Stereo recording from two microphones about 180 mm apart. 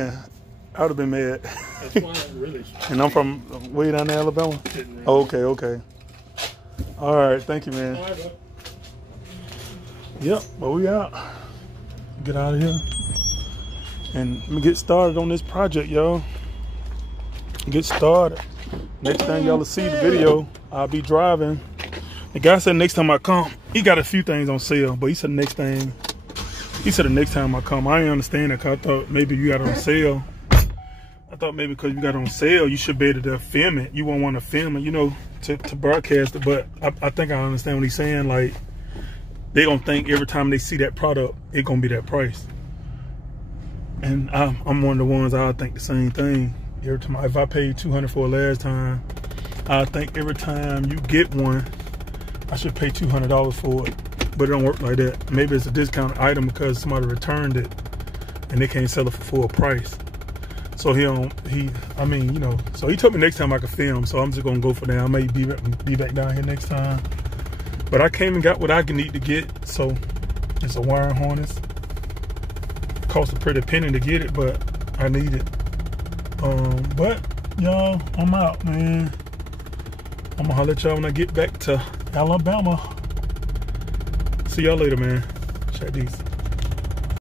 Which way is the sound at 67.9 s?
15° left (ahead or behind).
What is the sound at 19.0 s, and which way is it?
Speech, 10° right (ahead or behind).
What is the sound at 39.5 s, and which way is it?
Speech, centre (ahead or behind).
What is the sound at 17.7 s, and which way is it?
Speech, centre (ahead or behind).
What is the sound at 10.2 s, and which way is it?
Speech, 5° right (ahead or behind).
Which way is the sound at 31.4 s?
10° left (ahead or behind).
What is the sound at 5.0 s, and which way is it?
Speech, centre (ahead or behind).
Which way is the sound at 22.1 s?
5° left (ahead or behind).